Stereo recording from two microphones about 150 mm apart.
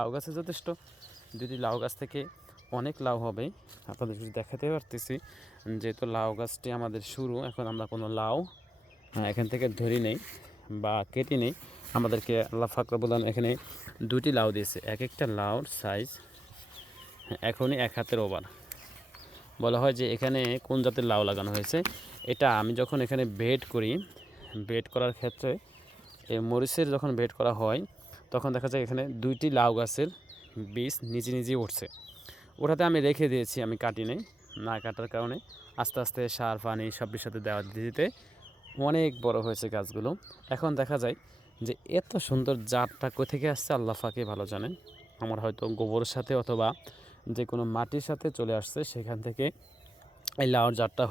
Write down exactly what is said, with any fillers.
লাউ গাছে যথেষ্ট, দুটি লাউ গাছ থেকে অনেক লাউ হবে। আপনাদের যদি দেখাতে পারতেছি, যেহেতু লাউ গাছটি আমাদের শুরু, এখন আমরা কোনো লাউ এখান থেকে ধরি নেই বা কেটে নেই। আমাদেরকে আল্লাহ পাক রব্বুল আলামিন এখানে দুটি লাউ দিয়েছে, এক একটা লাউর সাইজ এখনই এক হাতের ওভার। বলা হয় যে এখানে কোন জাতের লাউ লাগানো হয়েছে, এটা আমি যখন এখানে বেড করি, বেড করার ক্ষেত্রে এই মরিচের যখন বেড করা হয় তখন দেখা যায় এখানে দুইটি লাউ গাছের বীজ নিজে নিজেই উঠছে। ওটাতে আমি রেখে দিয়েছি, আমি কাটি নেই। না কাটার কারণে আস্তে আস্তে সার পানি সবের সাথে দেওয়া দিতে অনেক বড় হয়েছে গাছগুলো। এখন দেখা যায় যে এত সুন্দর জাতটা কোথা থেকে আসছে আল্লাহ পাকই ভালো জানেন। আমার হয়তো গোবরের সাথে অথবা যে কোনো মাটির সাথে চলে আসছে, সেখান থেকে এই লাউর জাতটা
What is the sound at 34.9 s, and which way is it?
Speech, 5° right (ahead or behind).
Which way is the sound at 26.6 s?
Centre (ahead or behind).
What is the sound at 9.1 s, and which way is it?
Speech, 30° left (ahead or behind).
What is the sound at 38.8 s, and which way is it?
Speech, 10° left (ahead or behind).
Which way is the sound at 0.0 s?
Centre (ahead or behind).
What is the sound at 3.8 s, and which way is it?
Speech, 20° left (ahead or behind).